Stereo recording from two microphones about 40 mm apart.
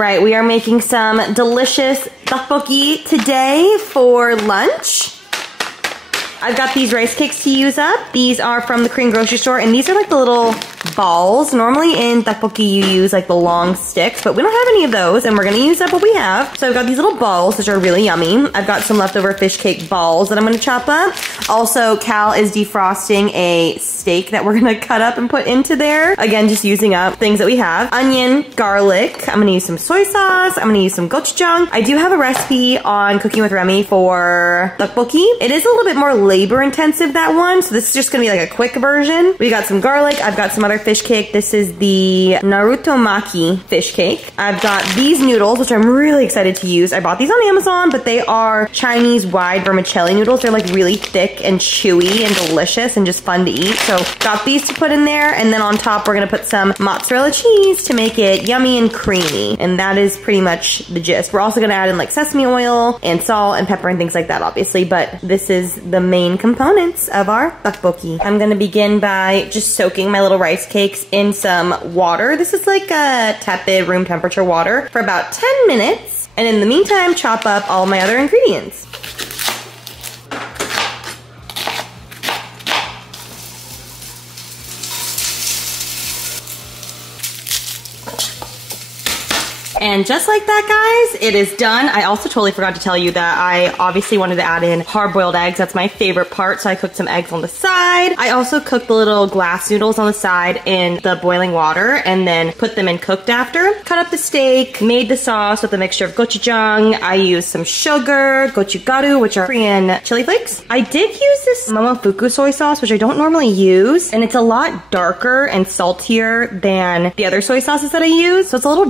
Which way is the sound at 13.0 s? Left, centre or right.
Left.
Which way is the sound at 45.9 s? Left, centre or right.
Left.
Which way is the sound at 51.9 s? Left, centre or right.
Centre.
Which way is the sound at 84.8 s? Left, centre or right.
Centre.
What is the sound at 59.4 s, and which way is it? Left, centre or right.
Speech, left.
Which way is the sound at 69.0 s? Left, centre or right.
Left.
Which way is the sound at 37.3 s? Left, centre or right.
Left.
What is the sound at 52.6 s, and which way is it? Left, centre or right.
A woman's voice, left.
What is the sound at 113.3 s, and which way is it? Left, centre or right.
Speech, left.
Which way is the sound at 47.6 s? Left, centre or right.
Left.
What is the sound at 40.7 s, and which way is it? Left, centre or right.
A woman's voice, left.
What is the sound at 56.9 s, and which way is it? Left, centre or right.
Speech, left.